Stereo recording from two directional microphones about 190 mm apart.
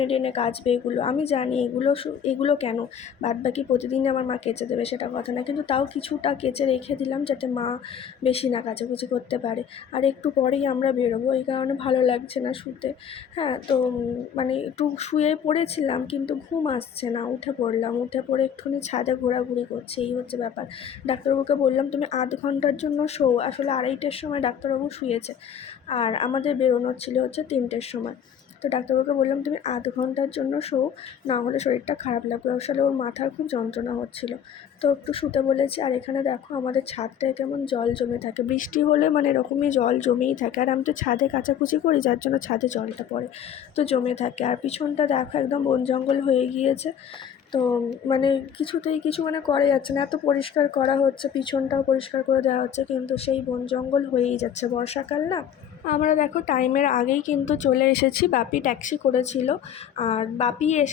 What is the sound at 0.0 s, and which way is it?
A woman's voice, 30° left (ahead or behind).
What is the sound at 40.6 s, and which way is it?
A woman's voice, 40° left (ahead or behind).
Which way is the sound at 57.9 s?
55° left (ahead or behind).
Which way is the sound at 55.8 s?
45° left (ahead or behind).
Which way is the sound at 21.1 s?
30° left (ahead or behind).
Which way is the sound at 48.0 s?
25° left (ahead or behind).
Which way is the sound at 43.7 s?
30° left (ahead or behind).